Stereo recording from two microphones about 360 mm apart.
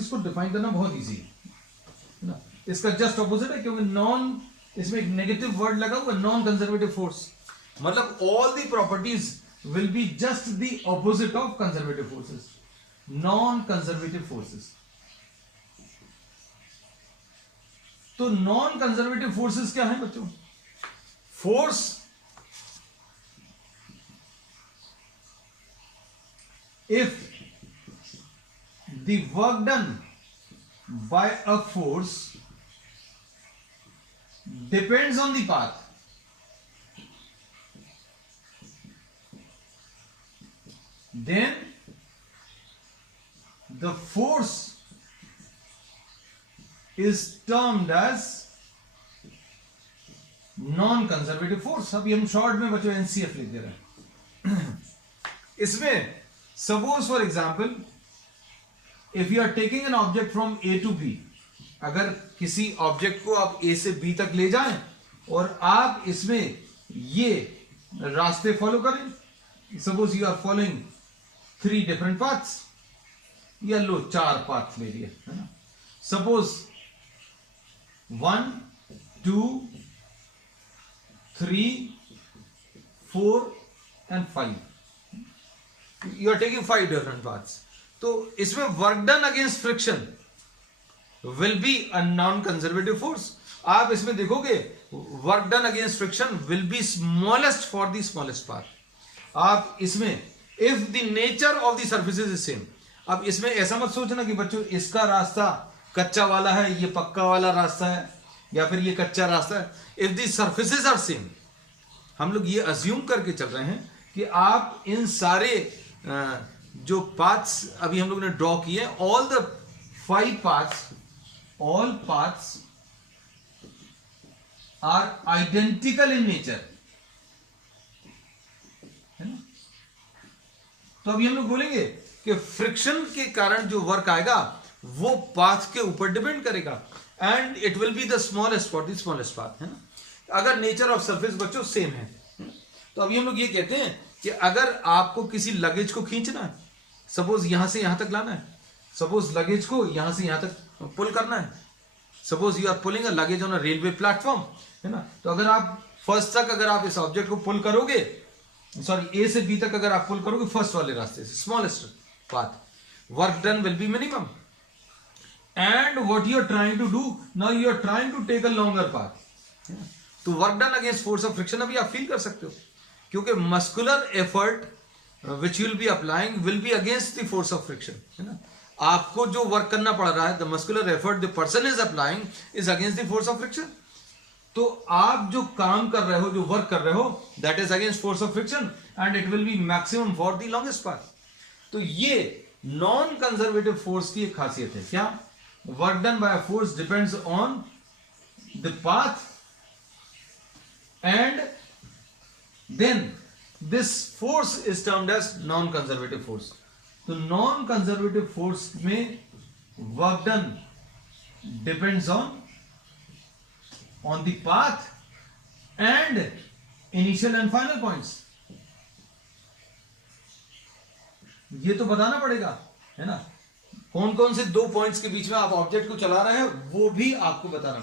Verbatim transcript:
इसको डिफाइन करना बहुत इजी है ना, इसका जस्ट ऑपोजिट है, क्योंकि नॉन, इसमें एक नेगेटिव वर्ड लगा हुआ, नॉन कंजर्वेटिव फोर्स, मतलब all the properties will be just the opposite of conservative forces, non conservative forces. तो नॉन कंजर्वेटिव फोर्सेस क्या है बच्चों? Force if the work done by a force depends on the path, then the force is termed as non-conservative force। अभी हम short में बच्चों NCF लिख दे रहे हैं। इसमें suppose for example if you are taking an object from A to B, अगर किसी ऑब्जेक्ट को आप A से B तक ले जाएं और आप इसमें ये रास्ते फॉलो करें, suppose you are following three different paths, या लो चार पाथ ले लिए है ना, suppose one two three four and five, you are taking five different paths। तो इसमें work done against friction will be a non conservative force. आप इसमें देखोगे work done against friction will be smallest for the smallest path. आप इसमें if the nature of the surfaces is same, अब इसमें ऐसा मत सोचना कि बच्चों इसका रास्ता कच्चा वाला है, ये पक्का वाला रास्ता है, या फिर ये कच्चा रास्ता है। If the surfaces are same, हम लोग ये अज्यूम करके चल रहे हैं कि आप इन सारे जो पाथ्स अभी हम लोगों ने ड्रॉ किए, all the five paths, all paths are identical in nature, है ना। तो अभी हम लोग बोलेंगे कि फ्रिक्शन के कारण जो वर्क आएगा वो पाथ के ऊपर डिपेंड करेगा, and it will be the smallest for the smallest path, है ना, अगर नेचर ऑफ सरफेस बच्चों सेम है। तो अभी हम लोग ये कहते हैं कि अगर आपको किसी लगेज को खींचना है, सपोज यहां से यहां तक लाना है, सपोज लगेज को यहां से यहां तक पुल करना है, suppose you are pulling a luggage on a railway platform, है ना। तो अगर आप फर्स्ट तक अगर आप इस ऑब्जेक्ट को पुल करोगे, सॉरी ए से बी तक अगर आप पुल करोगे फर्स्ट वाले रास्ते से, smallest path, work done will be minimum, and what you are trying to do now, you are trying to take a longer path. तो work done against force of friction अभी आप फील कर सकते हो, क्योंकि muscular effort which will be applying will be against the force of friction, है ना। आपको जो वर्क करना पड़ रहा है, the muscular effort the person is applying is against the force of friction. तो आप जो काम कर रहे हो, जो वर्क कर रहे हो, that is against force of friction and it will be maximum for the longest path. तो ये नॉन कंजर्वेटिव फोर्स की एक खासियत है, क्या? Work done by a force depends on the path and then this force is termed as non-conservative force। तो non-conservative force में work done depends on on the path and initial and final points। ये तो बताना पड़ेगा, है ना, कौन कौन से दो पॉइंट्स के बीच में आप ऑब्जेक्ट को चला रहे हैं वो भी आपको बताना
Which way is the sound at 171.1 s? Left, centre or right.
Centre.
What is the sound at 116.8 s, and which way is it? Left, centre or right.
A man's voice, centre.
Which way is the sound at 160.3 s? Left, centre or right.
Centre.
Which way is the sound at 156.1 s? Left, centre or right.
Centre.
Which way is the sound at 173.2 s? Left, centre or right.
Centre.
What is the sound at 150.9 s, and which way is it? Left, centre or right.
A man's voice, centre.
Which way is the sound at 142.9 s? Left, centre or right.
Centre.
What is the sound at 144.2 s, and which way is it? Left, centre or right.
Speech, centre.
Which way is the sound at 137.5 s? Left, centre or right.
Centre.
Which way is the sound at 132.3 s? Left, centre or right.
Centre.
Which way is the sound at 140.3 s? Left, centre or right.
Centre.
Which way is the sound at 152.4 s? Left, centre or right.
Centre.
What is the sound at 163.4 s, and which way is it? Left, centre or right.
A man's voice, centre.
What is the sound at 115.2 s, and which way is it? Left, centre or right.
A man's voice, centre.